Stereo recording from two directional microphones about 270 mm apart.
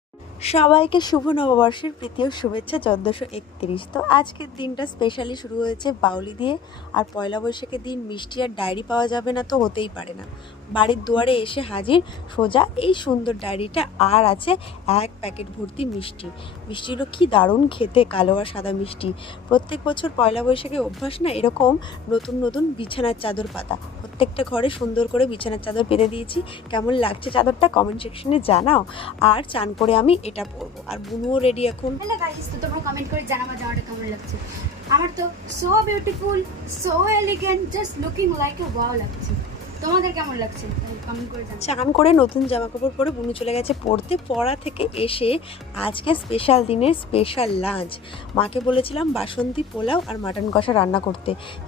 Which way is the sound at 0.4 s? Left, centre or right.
Left.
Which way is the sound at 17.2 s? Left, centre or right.
Centre.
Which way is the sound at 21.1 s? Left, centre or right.
Left.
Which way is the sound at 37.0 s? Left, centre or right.
Centre.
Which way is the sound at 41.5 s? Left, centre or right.
Left.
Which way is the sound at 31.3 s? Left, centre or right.
Left.